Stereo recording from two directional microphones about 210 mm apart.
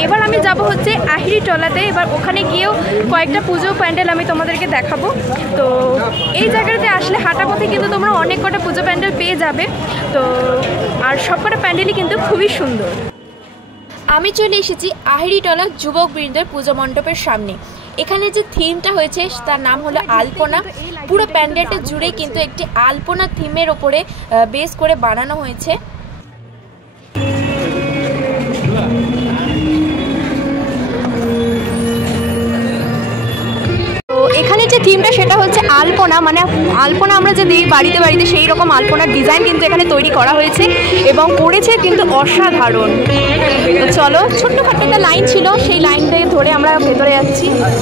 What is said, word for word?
এবার আমি যাব হচ্ছে আহিরি টলাতে। এবার ওখানে গিয়েও কয়েকটা পুজো প্যান্ডেল আমি তোমাদেরকে দেখাবো। তো এই জায়গাতে আসলে হাঁটা পথে কিন্তু তোমরা অনেক কটা পুজো প্যান্ডেল পেয়ে যাবে। তো আর সবকটা প্যান্ডেলই কিন্তু খুবই সুন্দর। আমি চলে এসেছি আহিরিটলা যুবকবৃন্দের পুজো মণ্ডপের সামনে। এখানে যে থিমটা হয়েছে তার নাম হলো আলপনা। পুরো প্যান্ডেলটা জুড়ে কিন্তু একটি আলপনা থিমের ওপরে বেস করে বানানো হয়েছে। এখানে যে থিমটা সেটা হচ্ছে আলপনা, মানে আলপনা আমরা যে দিই বাড়িতে বাড়িতে সেই রকম আলপনার ডিজাইন কিন্তু এখানে তৈরি করা হয়েছে এবং করেছে কিন্তু অসাধারণ। তো চলো, ছোট্টখাট্ট একটা লাইন ছিল, সেই লাইন থেকে ধরে আমরা ভেতরে যাচ্ছি।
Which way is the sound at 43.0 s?
Centre (ahead or behind).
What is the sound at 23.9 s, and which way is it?
A woman's voice, 30° right (ahead or behind).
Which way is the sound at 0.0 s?
5° left (ahead or behind).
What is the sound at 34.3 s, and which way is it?
A woman's voice, 15° right (ahead or behind).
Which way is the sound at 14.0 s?
30° right (ahead or behind).